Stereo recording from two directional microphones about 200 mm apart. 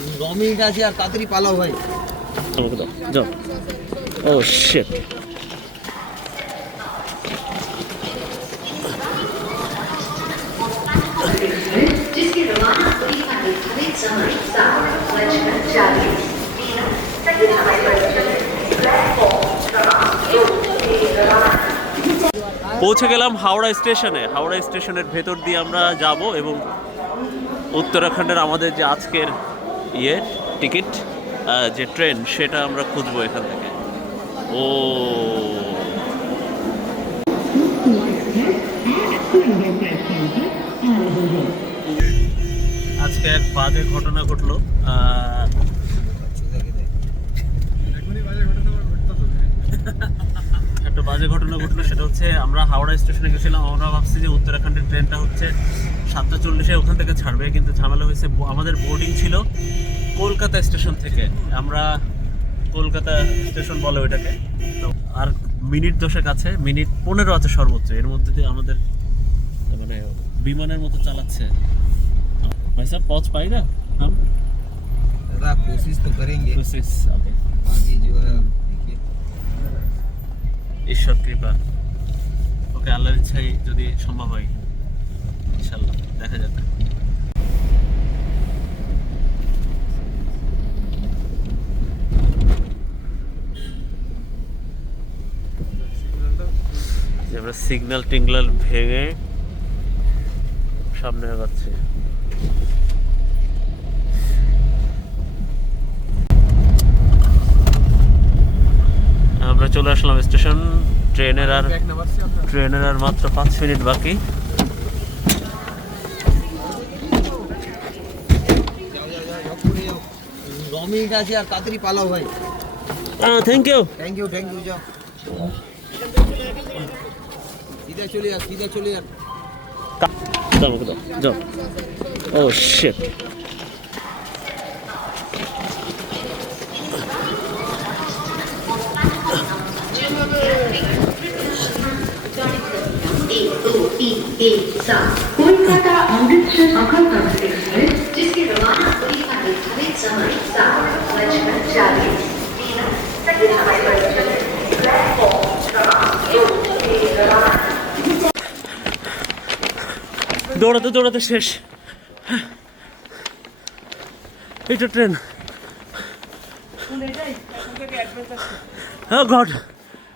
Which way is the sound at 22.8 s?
Centre (ahead or behind).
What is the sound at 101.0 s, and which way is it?
Speech, 5° right (ahead or behind).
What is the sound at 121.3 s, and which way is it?
Speech, 55° left (ahead or behind).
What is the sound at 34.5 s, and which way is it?
Speech, 5° right (ahead or behind).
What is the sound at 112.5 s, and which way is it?
Speech, 15° right (ahead or behind).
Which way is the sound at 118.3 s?
60° right (ahead or behind).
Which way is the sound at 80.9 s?
15° right (ahead or behind).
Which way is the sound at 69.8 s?
50° right (ahead or behind).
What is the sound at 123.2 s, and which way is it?
Speech, 50° left (ahead or behind).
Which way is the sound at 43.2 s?
15° right (ahead or behind).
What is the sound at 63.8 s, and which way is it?
Speech, 15° right (ahead or behind).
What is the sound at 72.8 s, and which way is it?
Speech, 40° right (ahead or behind).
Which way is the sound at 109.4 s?
Centre (ahead or behind).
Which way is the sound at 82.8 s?
5° right (ahead or behind).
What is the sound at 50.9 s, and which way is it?
Speech, 20° right (ahead or behind).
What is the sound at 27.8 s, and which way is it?
Speech, 5° right (ahead or behind).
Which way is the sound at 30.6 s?
5° left (ahead or behind).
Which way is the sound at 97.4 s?
10° right (ahead or behind).